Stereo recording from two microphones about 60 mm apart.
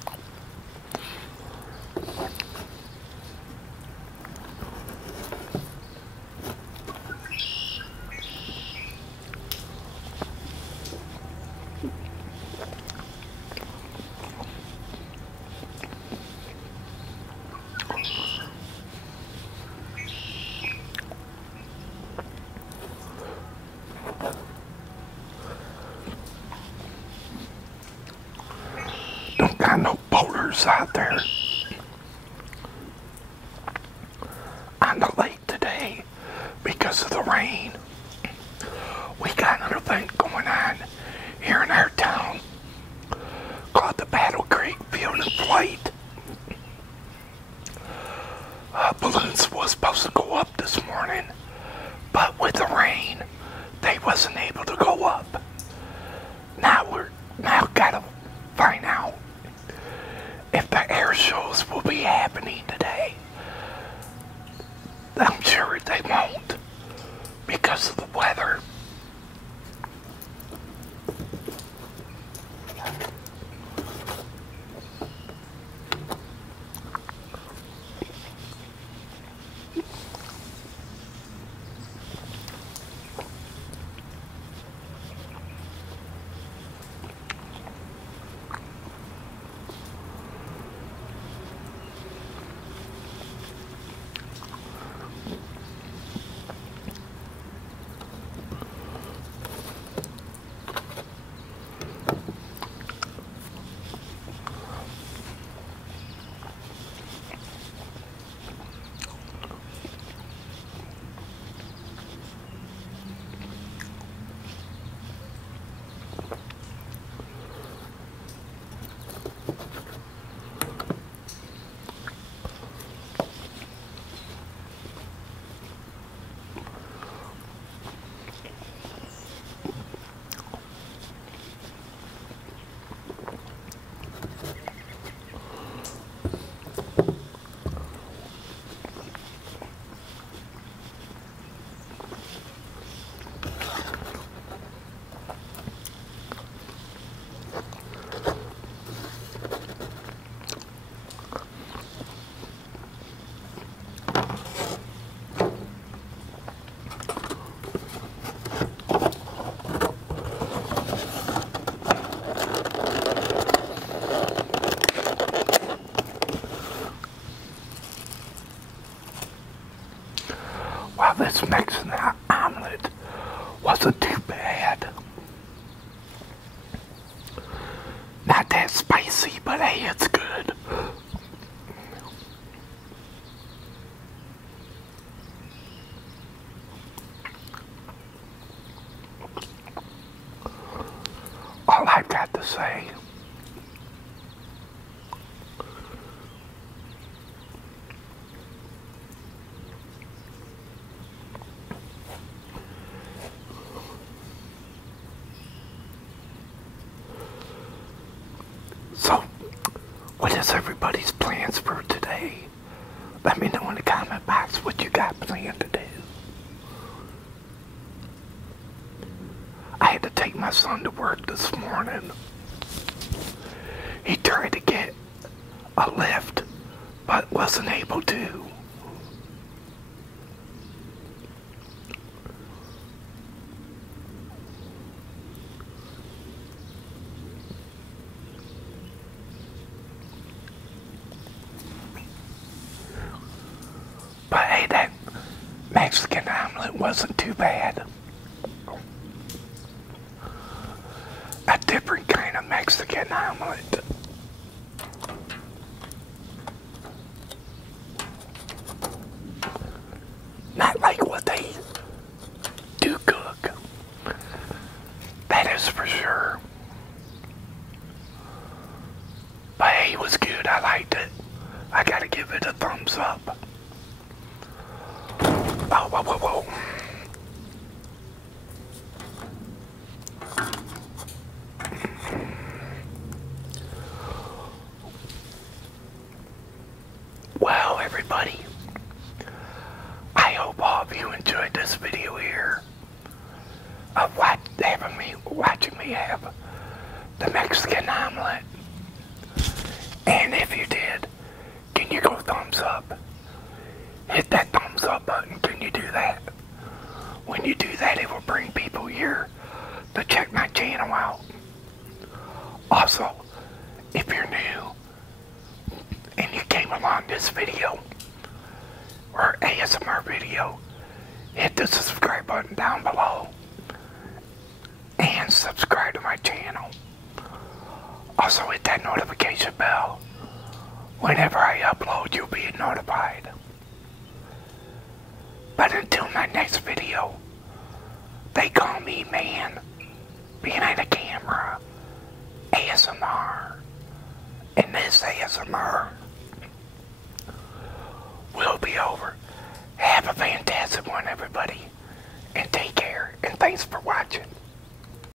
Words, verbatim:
Don't got no boaters out there on the lake today because of the rain. We got an event going on here in our town called the Battle Creek Field and Flight. Uh, balloons was supposed to go up this morning, but with the rain, they wasn't able to go up. Now we're now gotta find out if the air shows will be happening today. I'm sure they won't because of the weather. This Mexican omelet wasn't too bad. Not that spicy, but hey, it's good. all I've got to say. So, what is everybody's plans for today? Let me know in the comment box what you got planned to do. I had to take my son to work this morning. He tried to get a lift, but wasn't able to. But hey, that Mexican omelet wasn't too bad. A different kind of Mexican omelet. Not like what they do cook. That is for sure. But hey, it was good. I liked it. I gotta give it a thumbs up. Oh, whoa, whoa, whoa. Well, everybody, I hope all of you enjoyed this video here of what, having me, watching me have the Mexican omelet. And if you did, can you go thumbs up? Hit that thumbs up button. Can you do that? When you do that, it will bring people here to check my channel out. Also, if you're new and you came along this video or A S M R video, hit the subscribe button down below and subscribe to my channel. Also, hit that notification bell. Whenever I upload, you'll be notified. But until my next video, they call me man behind the camera, A S M R. And this A S M R will be over. Have a fantastic one, everybody. And take care. And thanks for watching.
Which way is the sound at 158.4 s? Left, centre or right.
Left.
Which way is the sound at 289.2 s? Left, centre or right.
Centre.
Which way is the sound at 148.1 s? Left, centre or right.
Left.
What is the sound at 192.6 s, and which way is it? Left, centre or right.
Speech, centre.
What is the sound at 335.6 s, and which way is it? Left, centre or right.
Speech, centre.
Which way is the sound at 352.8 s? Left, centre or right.
Centre.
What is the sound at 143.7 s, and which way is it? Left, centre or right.
Dog, left.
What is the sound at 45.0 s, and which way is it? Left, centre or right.
Whispering, centre.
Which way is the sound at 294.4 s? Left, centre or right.
Right.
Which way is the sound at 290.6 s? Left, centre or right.
Right.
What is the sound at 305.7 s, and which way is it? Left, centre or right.
Speech, right.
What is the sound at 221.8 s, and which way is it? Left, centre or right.
Speech, centre.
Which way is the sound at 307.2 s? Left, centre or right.
Right.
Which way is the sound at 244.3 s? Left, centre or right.
Right.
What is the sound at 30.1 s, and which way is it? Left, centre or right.
Whispering, right.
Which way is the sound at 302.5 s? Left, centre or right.
Right.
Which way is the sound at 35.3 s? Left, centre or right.
Right.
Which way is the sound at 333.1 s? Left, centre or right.
Centre.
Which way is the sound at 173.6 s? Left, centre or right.
Right.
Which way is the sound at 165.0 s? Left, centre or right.
Left.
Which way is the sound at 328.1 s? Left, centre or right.
Right.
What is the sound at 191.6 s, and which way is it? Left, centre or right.
Whispering, right.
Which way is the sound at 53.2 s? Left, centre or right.
Centre.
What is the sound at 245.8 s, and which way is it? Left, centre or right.
Speech, right.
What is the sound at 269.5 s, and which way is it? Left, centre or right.
Whispering, right.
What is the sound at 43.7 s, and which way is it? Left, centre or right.
Whispering, right.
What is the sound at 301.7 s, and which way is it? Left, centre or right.
Whispering, right.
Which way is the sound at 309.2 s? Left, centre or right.
Centre.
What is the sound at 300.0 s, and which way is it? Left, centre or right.
Whispering, right.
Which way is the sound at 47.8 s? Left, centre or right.
Centre.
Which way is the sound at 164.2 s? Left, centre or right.
Left.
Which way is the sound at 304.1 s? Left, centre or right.
Right.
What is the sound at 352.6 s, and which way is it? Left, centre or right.
Speech, centre.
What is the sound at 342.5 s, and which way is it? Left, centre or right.
Whispering, right.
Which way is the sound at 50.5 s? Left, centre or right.
Right.